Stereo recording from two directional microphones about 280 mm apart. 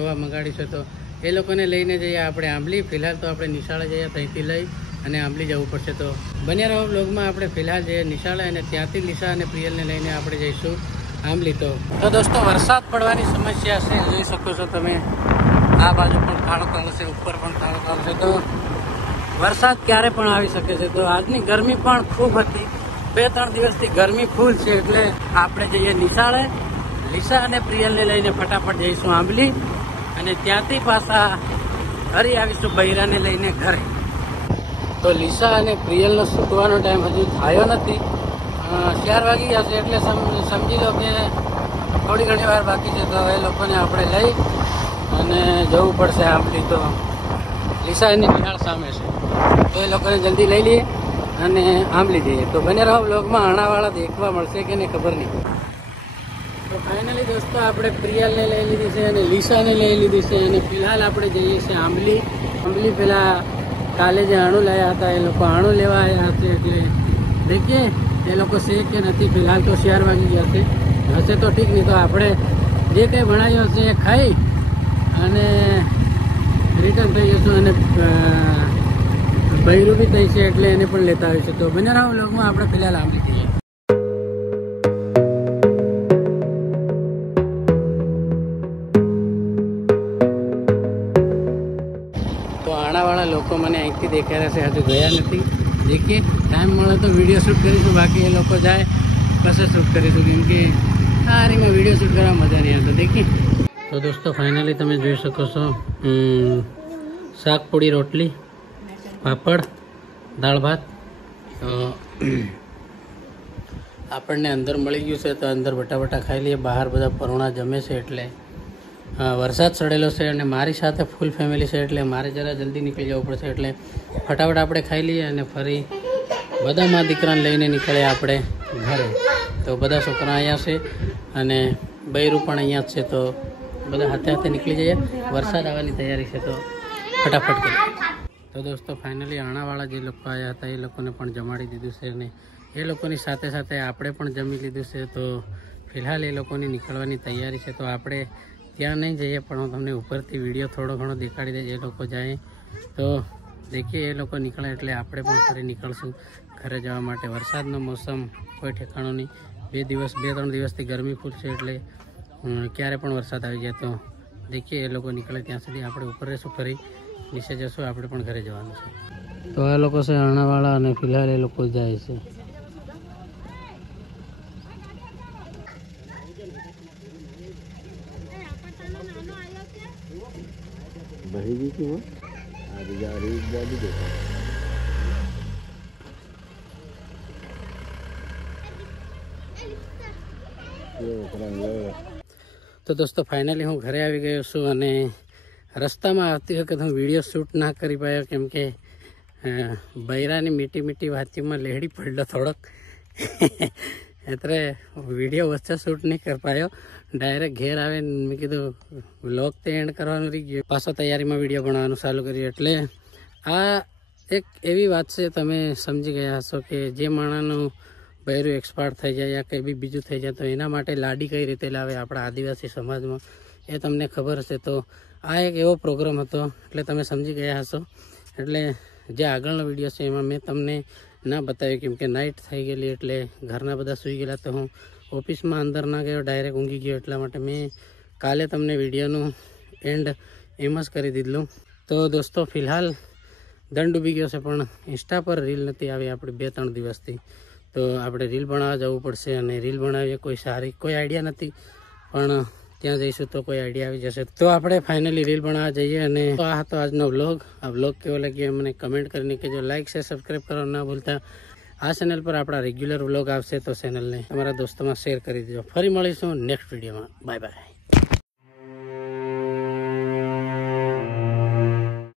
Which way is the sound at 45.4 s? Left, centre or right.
Centre.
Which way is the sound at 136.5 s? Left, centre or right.
Centre.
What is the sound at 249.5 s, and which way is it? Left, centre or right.
Speech, centre.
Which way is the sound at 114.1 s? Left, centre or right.
Centre.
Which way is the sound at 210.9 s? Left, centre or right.
Centre.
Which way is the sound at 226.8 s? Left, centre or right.
Centre.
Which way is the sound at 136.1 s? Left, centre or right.
Centre.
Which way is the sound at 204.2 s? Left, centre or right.
Centre.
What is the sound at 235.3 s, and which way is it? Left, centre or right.
Speech, centre.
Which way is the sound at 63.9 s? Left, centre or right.
Centre.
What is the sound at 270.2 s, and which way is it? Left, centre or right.
Music, centre.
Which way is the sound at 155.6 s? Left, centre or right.
Centre.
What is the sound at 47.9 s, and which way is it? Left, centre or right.
Speech, centre.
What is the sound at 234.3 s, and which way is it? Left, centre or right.
Speech, left.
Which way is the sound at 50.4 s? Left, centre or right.
Centre.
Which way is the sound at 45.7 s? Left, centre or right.
Centre.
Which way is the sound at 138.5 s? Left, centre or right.
Centre.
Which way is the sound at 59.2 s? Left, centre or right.
Centre.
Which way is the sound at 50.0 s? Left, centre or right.
Centre.